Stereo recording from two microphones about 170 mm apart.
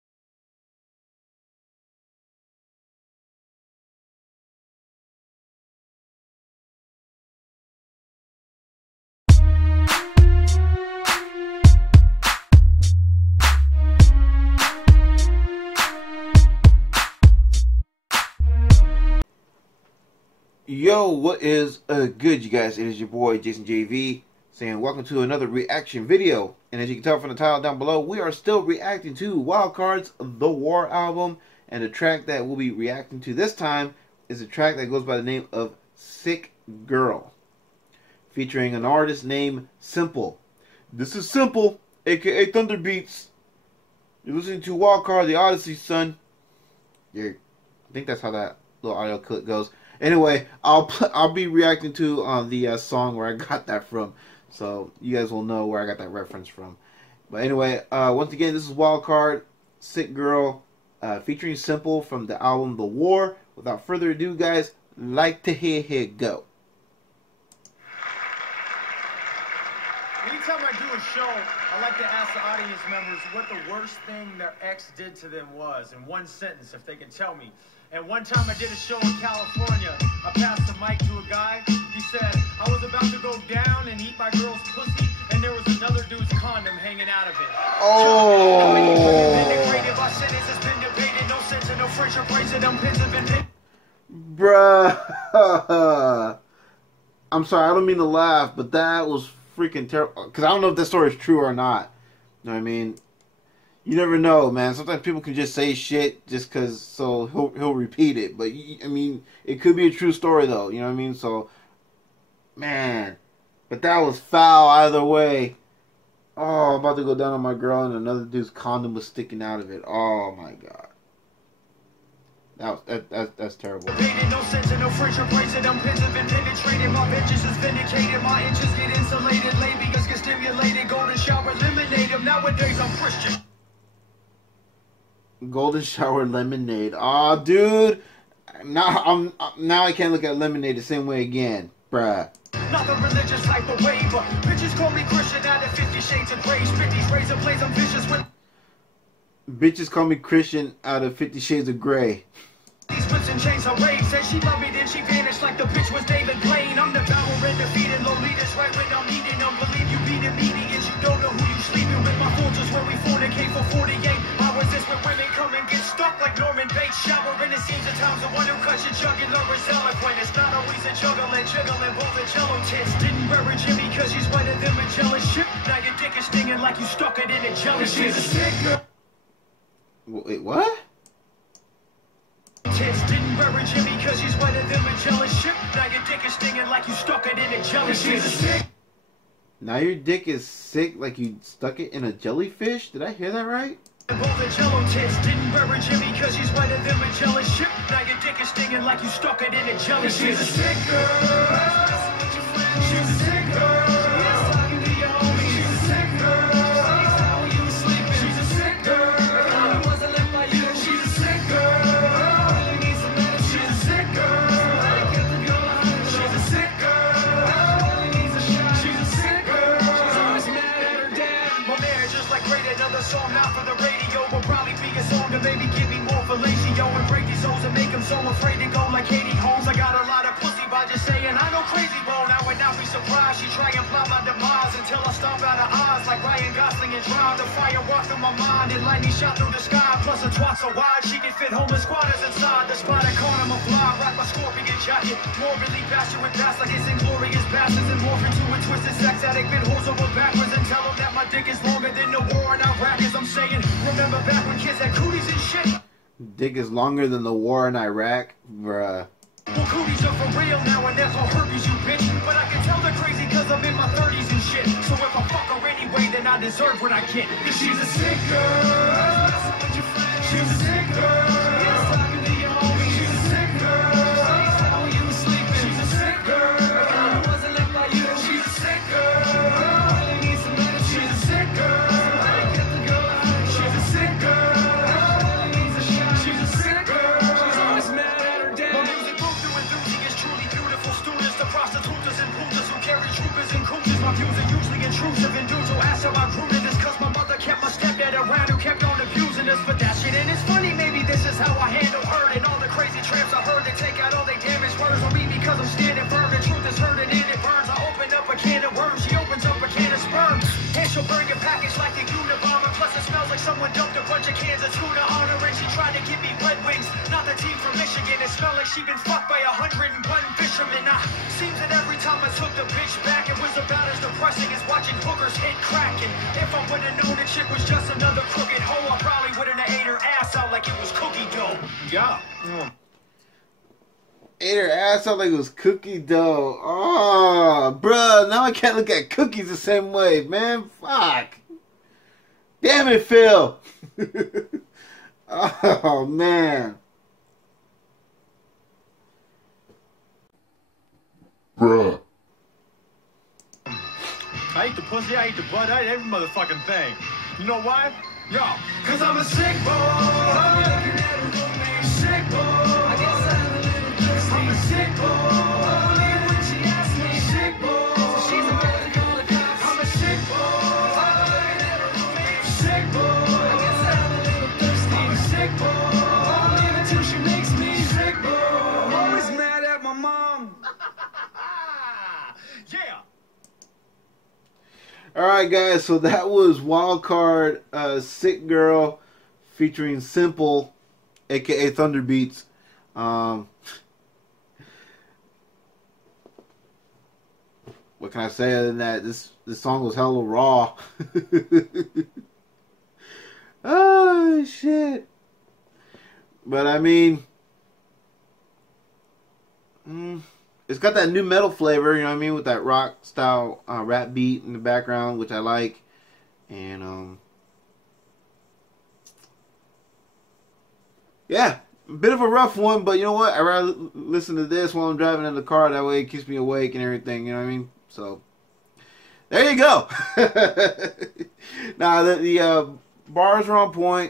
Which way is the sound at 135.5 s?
10° left (ahead or behind).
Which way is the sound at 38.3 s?
10° left (ahead or behind).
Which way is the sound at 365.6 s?
50° left (ahead or behind).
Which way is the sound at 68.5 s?
50° left (ahead or behind).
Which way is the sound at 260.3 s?
50° left (ahead or behind).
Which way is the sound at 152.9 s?
50° left (ahead or behind).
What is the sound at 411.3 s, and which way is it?
Speech, 5° left (ahead or behind).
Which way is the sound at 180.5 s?
10° left (ahead or behind).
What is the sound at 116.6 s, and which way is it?
Speech, centre (ahead or behind).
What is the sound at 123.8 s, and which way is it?
Music, 50° left (ahead or behind).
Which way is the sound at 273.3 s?
50° left (ahead or behind).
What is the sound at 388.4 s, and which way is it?
Speech, 5° left (ahead or behind).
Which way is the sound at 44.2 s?
10° left (ahead or behind).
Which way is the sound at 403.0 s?
10° left (ahead or behind).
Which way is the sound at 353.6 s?
50° left (ahead or behind).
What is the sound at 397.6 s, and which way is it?
Speech, 5° left (ahead or behind).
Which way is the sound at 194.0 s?
50° left (ahead or behind).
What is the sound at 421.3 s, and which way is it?
Speech, centre (ahead or behind).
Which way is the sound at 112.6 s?
10° left (ahead or behind).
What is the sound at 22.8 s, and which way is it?
Speech, 5° left (ahead or behind).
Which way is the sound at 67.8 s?
50° left (ahead or behind).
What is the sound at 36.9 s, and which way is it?
Speech, 10° left (ahead or behind).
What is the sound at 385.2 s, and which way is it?
A man's voice, 5° left (ahead or behind).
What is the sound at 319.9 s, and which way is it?
Music, 50° left (ahead or behind).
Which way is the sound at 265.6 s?
50° left (ahead or behind).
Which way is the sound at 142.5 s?
50° left (ahead or behind).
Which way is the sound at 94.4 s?
Centre (ahead or behind).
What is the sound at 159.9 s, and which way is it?
Music, 50° left (ahead or behind).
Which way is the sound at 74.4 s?
50° left (ahead or behind).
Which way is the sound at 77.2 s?
50° left (ahead or behind).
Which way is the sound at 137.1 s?
10° left (ahead or behind).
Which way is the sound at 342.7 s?
5° left (ahead or behind).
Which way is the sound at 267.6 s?
50° left (ahead or behind).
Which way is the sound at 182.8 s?
50° left (ahead or behind).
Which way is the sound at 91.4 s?
50° left (ahead or behind).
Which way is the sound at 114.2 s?
5° left (ahead or behind).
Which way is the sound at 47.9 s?
10° left (ahead or behind).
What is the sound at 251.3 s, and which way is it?
Music, 50° left (ahead or behind).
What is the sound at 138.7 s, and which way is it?
Speech, 10° left (ahead or behind).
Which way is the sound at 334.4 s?
Centre (ahead or behind).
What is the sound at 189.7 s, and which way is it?
Speech, 10° left (ahead or behind).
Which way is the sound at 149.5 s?
5° left (ahead or behind).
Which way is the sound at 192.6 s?
15° left (ahead or behind).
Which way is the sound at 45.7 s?
10° left (ahead or behind).